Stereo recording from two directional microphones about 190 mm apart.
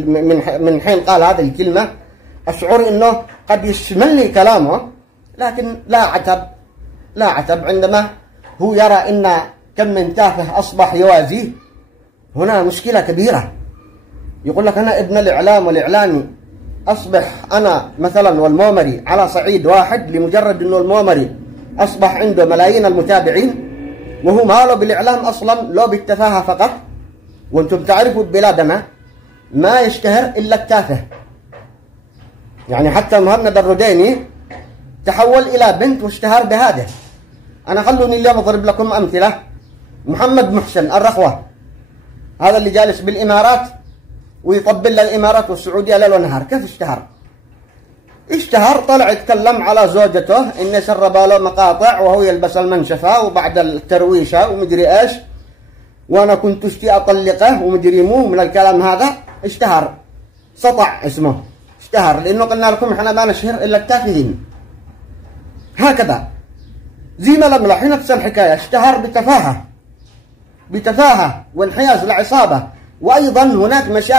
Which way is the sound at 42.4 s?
15° right (ahead or behind).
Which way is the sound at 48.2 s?
15° right (ahead or behind).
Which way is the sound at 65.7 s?
15° right (ahead or behind).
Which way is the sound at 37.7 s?
15° right (ahead or behind).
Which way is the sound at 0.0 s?
15° right (ahead or behind).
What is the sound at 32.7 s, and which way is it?
A man's voice, 15° right (ahead or behind).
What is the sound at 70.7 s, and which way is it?
Speech, 15° right (ahead or behind).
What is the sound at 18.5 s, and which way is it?
A man's voice, 15° right (ahead or behind).